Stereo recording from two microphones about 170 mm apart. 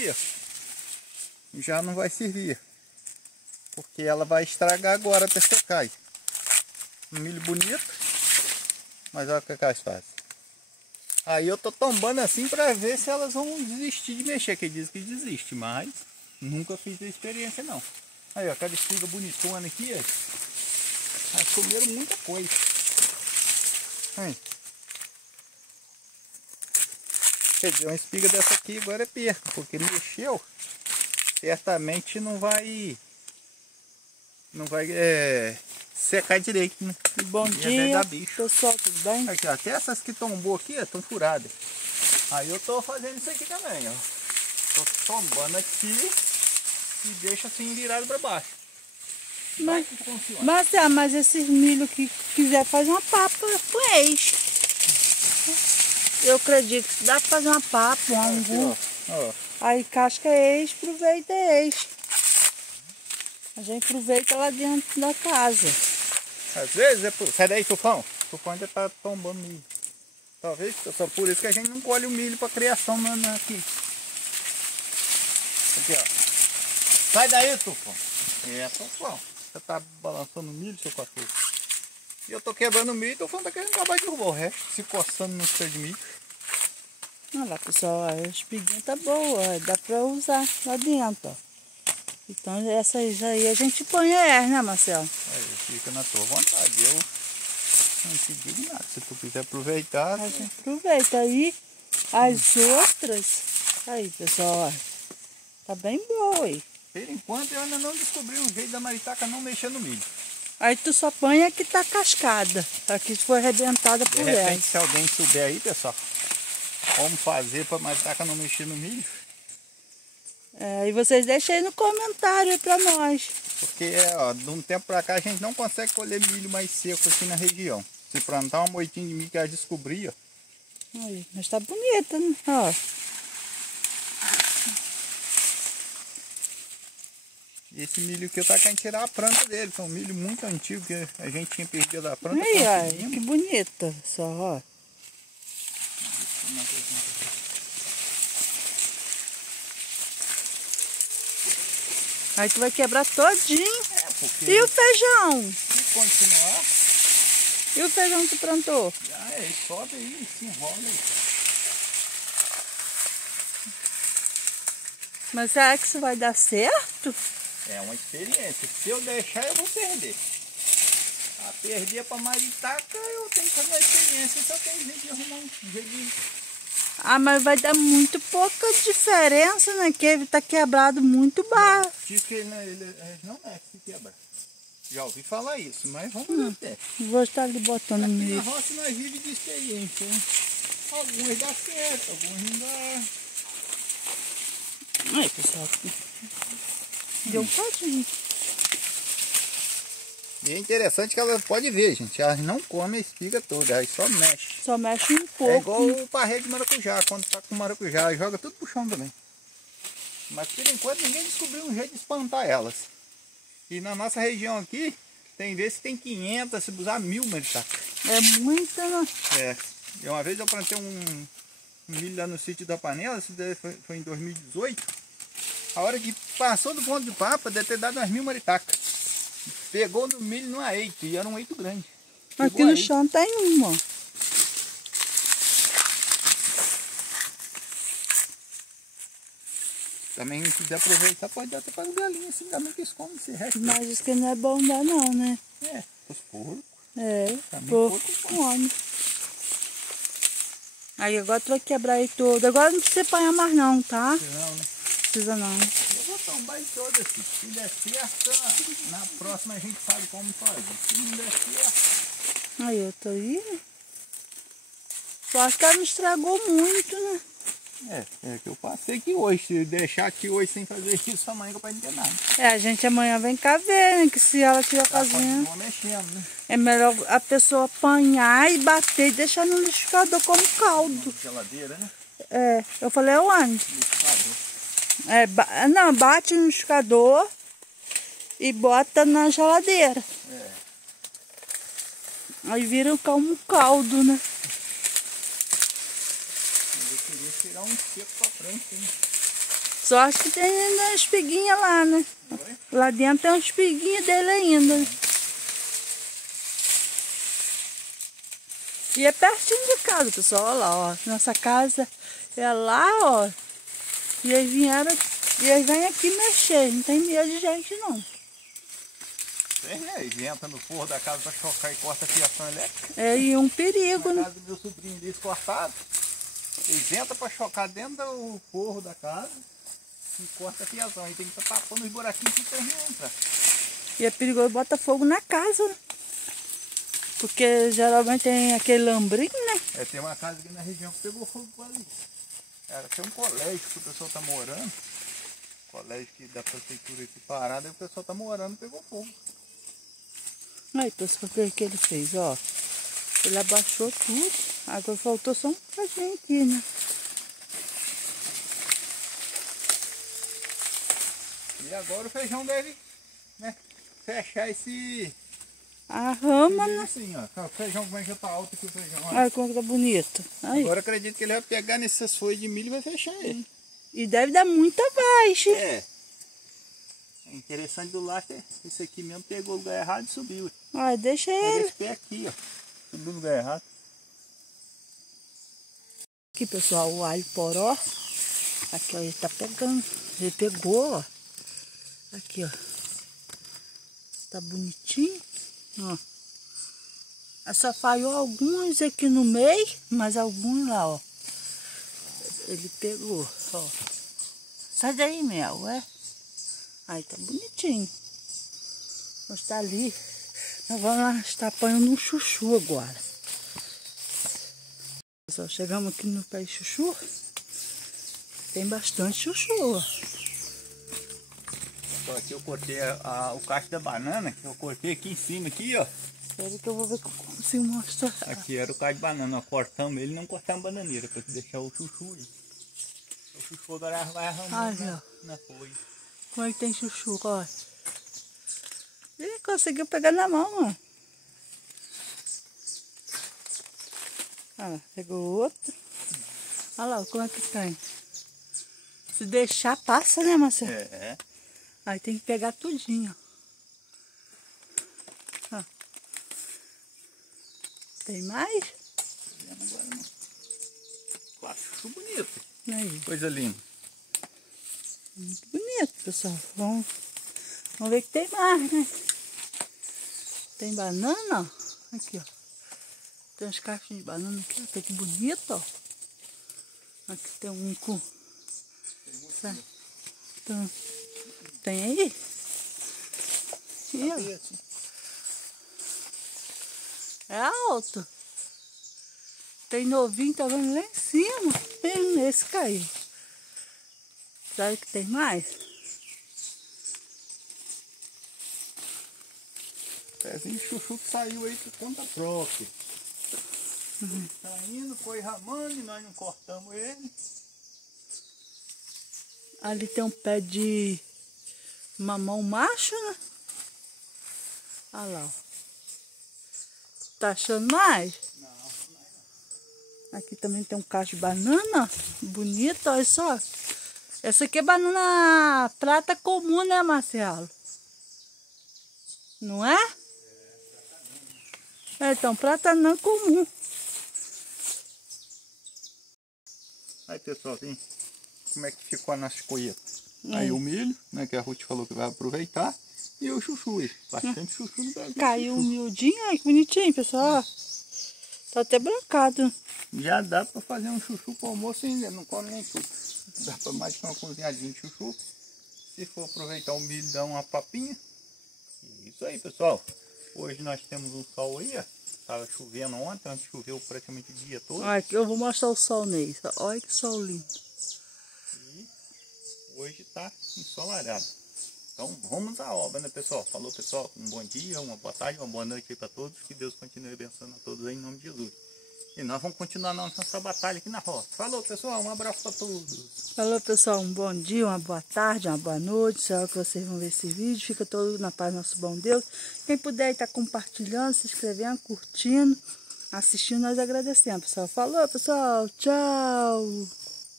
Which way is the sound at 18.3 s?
5° left (ahead or behind).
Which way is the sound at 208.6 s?
10° right (ahead or behind).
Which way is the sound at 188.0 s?
35° right (ahead or behind).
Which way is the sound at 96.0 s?
Centre (ahead or behind).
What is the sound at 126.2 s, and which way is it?
Speech, 20° left (ahead or behind).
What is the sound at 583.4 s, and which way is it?
Speech, 5° right (ahead or behind).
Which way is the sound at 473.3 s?
5° right (ahead or behind).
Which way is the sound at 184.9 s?
5° right (ahead or behind).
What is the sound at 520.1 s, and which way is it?
Speech, 15° left (ahead or behind).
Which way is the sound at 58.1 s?
15° left (ahead or behind).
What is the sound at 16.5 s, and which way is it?
Speech, 25° right (ahead or behind).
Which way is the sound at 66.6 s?
Centre (ahead or behind).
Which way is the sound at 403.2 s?
10° right (ahead or behind).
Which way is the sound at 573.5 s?
5° left (ahead or behind).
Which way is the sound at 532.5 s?
Centre (ahead or behind).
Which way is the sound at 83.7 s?
15° left (ahead or behind).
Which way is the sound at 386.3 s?
5° right (ahead or behind).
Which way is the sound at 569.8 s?
Centre (ahead or behind).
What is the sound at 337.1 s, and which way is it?
Speech, centre (ahead or behind).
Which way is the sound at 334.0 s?
5° left (ahead or behind).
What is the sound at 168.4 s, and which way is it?
Speech, 5° right (ahead or behind).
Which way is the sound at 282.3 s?
5° left (ahead or behind).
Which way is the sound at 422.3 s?
5° left (ahead or behind).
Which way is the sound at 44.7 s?
10° left (ahead or behind).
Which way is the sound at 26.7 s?
15° left (ahead or behind).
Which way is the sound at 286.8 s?
5° left (ahead or behind).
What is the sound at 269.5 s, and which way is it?
Speech, 50° left (ahead or behind).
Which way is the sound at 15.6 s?
15° right (ahead or behind).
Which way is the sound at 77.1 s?
20° right (ahead or behind).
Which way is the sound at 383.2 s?
15° left (ahead or behind).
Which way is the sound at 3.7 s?
25° left (ahead or behind).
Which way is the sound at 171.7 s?
5° right (ahead or behind).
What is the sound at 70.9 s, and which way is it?
Speech, 15° left (ahead or behind).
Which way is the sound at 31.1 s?
10° left (ahead or behind).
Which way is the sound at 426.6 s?
5° left (ahead or behind).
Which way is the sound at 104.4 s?
10° right (ahead or behind).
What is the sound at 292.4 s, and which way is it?
Speech, centre (ahead or behind).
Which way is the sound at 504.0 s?
Centre (ahead or behind).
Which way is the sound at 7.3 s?
5° left (ahead or behind).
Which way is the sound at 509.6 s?
10° right (ahead or behind).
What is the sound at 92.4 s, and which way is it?
Speech, 5° right (ahead or behind).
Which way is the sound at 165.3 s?
Centre (ahead or behind).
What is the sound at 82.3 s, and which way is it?
Speech, 5° left (ahead or behind).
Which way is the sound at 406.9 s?
Centre (ahead or behind).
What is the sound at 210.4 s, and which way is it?
Speech, 25° right (ahead or behind).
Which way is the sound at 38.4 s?
5° left (ahead or behind).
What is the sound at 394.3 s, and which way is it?
Speech, 5° left (ahead or behind).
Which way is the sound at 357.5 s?
15° right (ahead or behind).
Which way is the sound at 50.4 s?
10° right (ahead or behind).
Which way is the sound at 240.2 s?
5° left (ahead or behind).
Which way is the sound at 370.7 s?
50° left (ahead or behind).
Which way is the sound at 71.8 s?
10° left (ahead or behind).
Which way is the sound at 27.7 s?
5° right (ahead or behind).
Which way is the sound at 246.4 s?
Centre (ahead or behind).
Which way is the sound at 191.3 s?
40° right (ahead or behind).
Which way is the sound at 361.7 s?
10° right (ahead or behind).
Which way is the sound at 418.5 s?
5° right (ahead or behind).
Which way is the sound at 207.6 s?
15° left (ahead or behind).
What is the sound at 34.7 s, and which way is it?
Speech, 10° right (ahead or behind).